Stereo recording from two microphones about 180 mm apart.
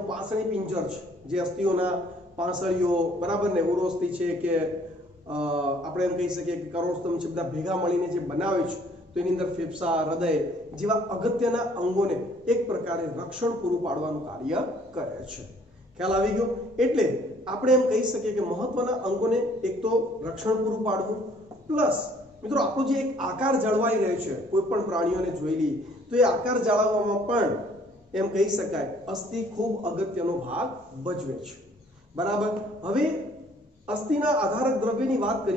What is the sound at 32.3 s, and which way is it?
A man's voice, 5° right (ahead or behind).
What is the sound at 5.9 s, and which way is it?
A man's voice, 5° right (ahead or behind).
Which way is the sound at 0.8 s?
5° right (ahead or behind).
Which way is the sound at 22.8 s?
Centre (ahead or behind).